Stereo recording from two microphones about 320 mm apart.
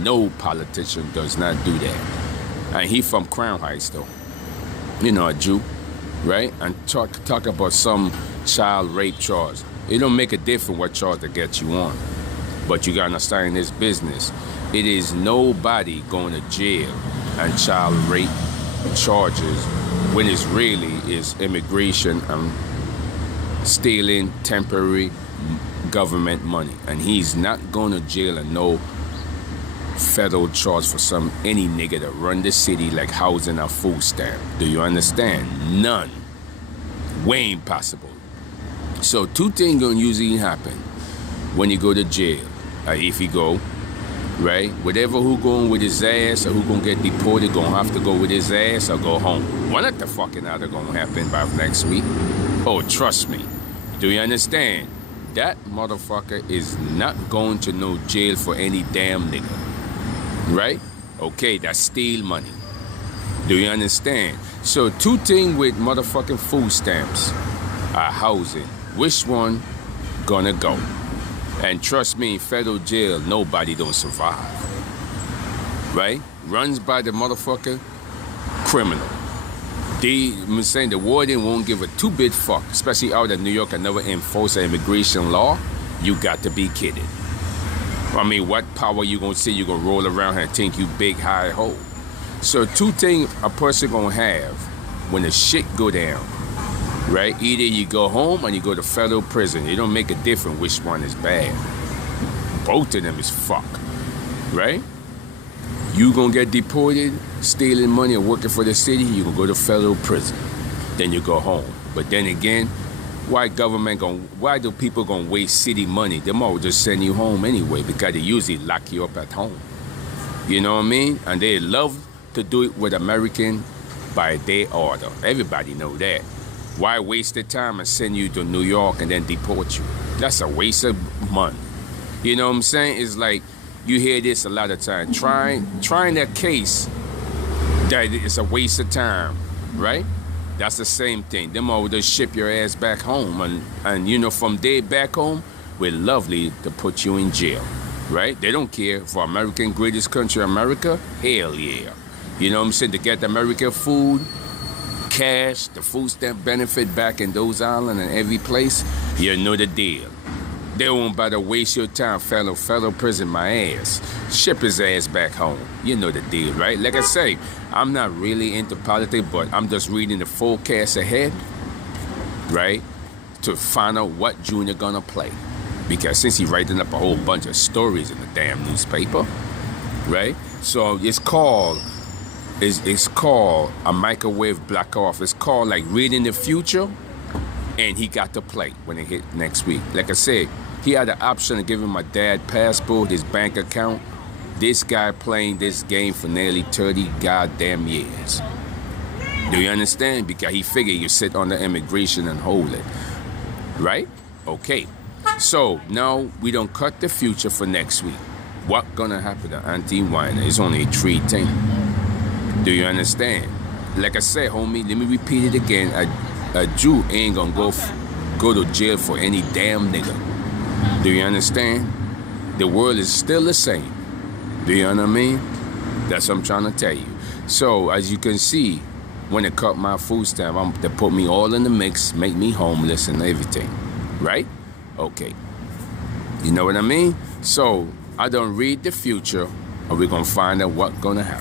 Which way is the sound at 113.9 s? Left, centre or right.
Left.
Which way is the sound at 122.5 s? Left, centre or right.
Centre.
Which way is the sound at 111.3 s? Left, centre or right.
Left.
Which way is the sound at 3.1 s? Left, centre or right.
Left.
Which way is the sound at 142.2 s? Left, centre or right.
Centre.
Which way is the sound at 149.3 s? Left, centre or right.
Centre.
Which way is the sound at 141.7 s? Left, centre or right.
Left.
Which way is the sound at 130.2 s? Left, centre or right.
Centre.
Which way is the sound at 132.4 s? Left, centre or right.
Centre.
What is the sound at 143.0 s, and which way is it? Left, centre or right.
Speech, left.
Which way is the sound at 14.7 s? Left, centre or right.
Left.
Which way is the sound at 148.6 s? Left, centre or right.
Left.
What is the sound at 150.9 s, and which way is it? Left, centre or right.
Speech, left.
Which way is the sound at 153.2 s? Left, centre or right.
Centre.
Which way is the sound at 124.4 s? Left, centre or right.
Left.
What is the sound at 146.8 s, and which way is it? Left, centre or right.
Speech, left.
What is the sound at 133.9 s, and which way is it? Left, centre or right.
Speech, left.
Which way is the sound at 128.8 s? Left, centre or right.
Left.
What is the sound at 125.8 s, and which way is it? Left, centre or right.
Speech, centre.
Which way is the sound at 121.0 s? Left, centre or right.
Left.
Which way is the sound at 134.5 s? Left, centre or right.
Centre.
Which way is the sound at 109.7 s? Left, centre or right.
Centre.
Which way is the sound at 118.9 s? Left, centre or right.
Left.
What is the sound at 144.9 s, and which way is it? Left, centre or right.
Speech, centre.